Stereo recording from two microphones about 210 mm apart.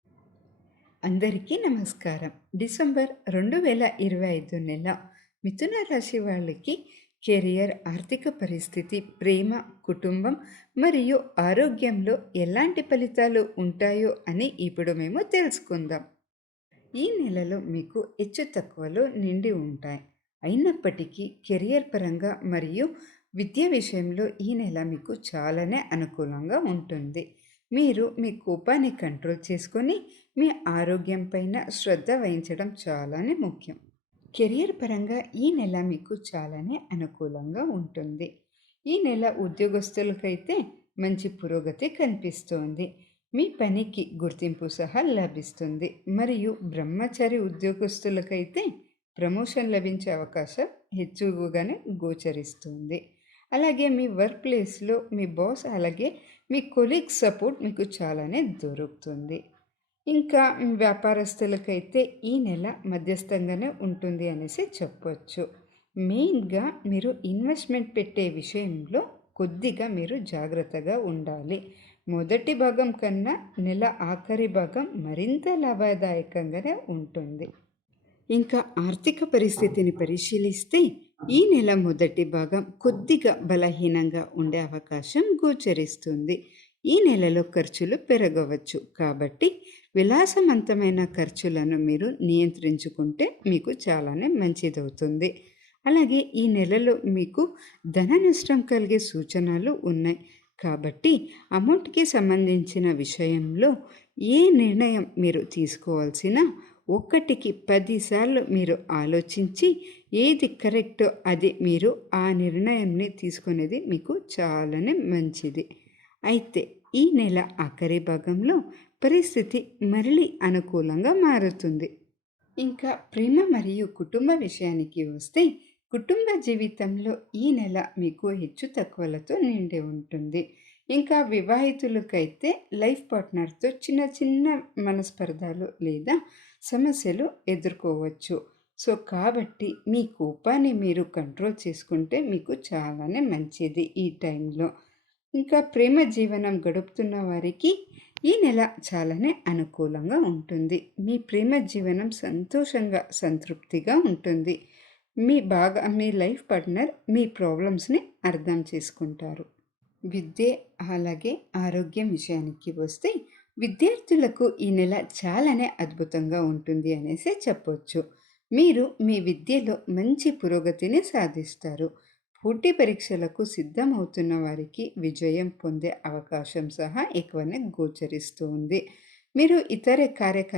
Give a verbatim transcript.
అందరికీ నమస్కారం. డిసెంబర్ రెండు వేల ఇరవై ఐదు నెల మిథున రాశి వాళ్ళకి కెరియర్, ఆర్థిక పరిస్థితి, ప్రేమ, కుటుంబం మరియు ఆరోగ్యంలో ఎలాంటి ఫలితాలు ఉంటాయో అని ఇప్పుడు మేము తెలుసుకుందాం. ఈ నెలలో మీకు హెచ్చు తక్కువలు నిండి ఉంటాయి. అయినప్పటికీ కెరియర్ పరంగా మరియు విద్య విషయంలో ఈ నెల మీకు చాలానే అనుకూలంగా ఉంటుంది. మీరు మీ కోపాన్ని కంట్రోల్ చేసుకొని మీ ఆరోగ్యం పైన శ్రద్ధ వహించడం చాలానే ముఖ్యం. కెరియర్ పరంగా ఈ నెల మీకు చాలానే అనుకూలంగా ఉంటుంది. ఈ నెల ఉద్యోగస్తులకైతే మంచి పురోగతి కనిపిస్తోంది. మీ పనికి గుర్తింపు సహా లభిస్తుంది. మరియు బ్రహ్మచారి ఉద్యోగస్తులకైతే ప్రమోషన్ లభించే అవకాశం ಹೆಚ್ಚುగానే గోచరిస్తుంది. అలాగే మీ వర్క్ ప్లేస్లో మీ బాస్ అలాగే మీ కొలీగ్ సపోర్ట్ మీకు చాలానే దొరుకుతుంది. ఇంకా వ్యాపారస్తులకైతే ఈ నెల మధ్యస్థంగానే ఉంటుంది అనేసి చెప్పవచ్చు. మెయిన్గా మీరు ఇన్వెస్ట్మెంట్ పెట్టే విషయంలో కొద్దిగా మీరు జాగ్రత్తగా ఉండాలి. మొదటి భాగం కన్నా నెల ఆఖరి భాగం మరింత లాభదాయకంగానే ఉంటుంది. ఇంకా ఆర్థిక పరిస్థితిని పరిశీలిస్తే ఈ నెల మొదటి భాగం కొద్దిగా బలహీనంగా ఉండే అవకాశం గోచరిస్తుంది. ఈ నెలలో ఖర్చులు పెరగవచ్చు. కాబట్టి విలాసవంతమైన ఖర్చులను మీరు నియంత్రించుకుంటే మీకు చాలానే మంచిదవుతుంది. అలాగే ఈ నెలలో మీకు ధన నష్టం కలిగే సూచనలు ఉన్నాయి. కాబట్టి అమౌంట్కి సంబంధించిన విషయంలో ఏ నిర్ణయం మీరు తీసుకోవాల్సిన ఒకటికి పదిసార్లు మీరు ఆలోచించి ఏది కరెక్టో అది మీరు ఆ నిర్ణయాన్ని తీసుకునేది మీకు చాలానే మంచిది. అయితే ఈ నెల ఆఖరి భాగంలో పరిస్థితి మళ్ళీ అనుకూలంగా మారుతుంది. ఇంకా ప్రేమ మరియు కుటుంబ విషయానికి వస్తే కుటుంబ జీవితంలో ఈ నెల మీకు హెచ్చు తక్కువలతో నిండి ఉంటుంది. ఇంకా వివాహితులకైతే లైఫ్ పార్ట్నర్తో చిన్న చిన్న మనస్పర్ధలు లేదా సమస్యలు ఎదుర్కోవచ్చు. సో కాబట్టి మీ కోపాన్ని మీరు కంట్రోల్ చేసుకుంటే మీకు చాలానే మంచిది ఈ టైంలో. ఇంకా ప్రేమ జీవనం గడుపుతున్న వారికి ఈ నెల చాలానే అనుకూలంగా ఉంటుంది. మీ ప్రేమ జీవనం సంతోషంగా సంతృప్తిగా ఉంటుంది. మీ బాగా మీ లైఫ్ పార్ట్నర్ మీ ప్రాబ్లమ్స్ని అర్థం చేసుకుంటారు. విద్య అలాగే ఆరోగ్యం విషయానికి వస్తే విద్యార్థులకు ఈ నెల చాలానే అద్భుతంగా ఉంటుంది అనేసి చెప్పవచ్చు. మీరు మీ విద్యలో మంచి పురోగతిని సాధిస్తారు. పోటీ పరీక్షలకు సిద్ధమవుతున్న వారికి విజయం పొందే అవకాశం సహా ఎక్కువనే గోచరిస్తుంది. మీరు ఇతర కార్యక్రమాలు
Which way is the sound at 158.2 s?
50° left (ahead or behind).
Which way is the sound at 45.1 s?
55° left (ahead or behind).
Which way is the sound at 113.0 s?
60° left (ahead or behind).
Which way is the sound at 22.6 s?
60° left (ahead or behind).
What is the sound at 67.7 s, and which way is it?
A woman's voice, 55° left (ahead or behind).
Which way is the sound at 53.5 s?
55° left (ahead or behind).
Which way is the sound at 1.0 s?
55° left (ahead or behind).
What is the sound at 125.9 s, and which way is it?
Speech, 55° left (ahead or behind).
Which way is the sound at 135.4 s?
50° left (ahead or behind).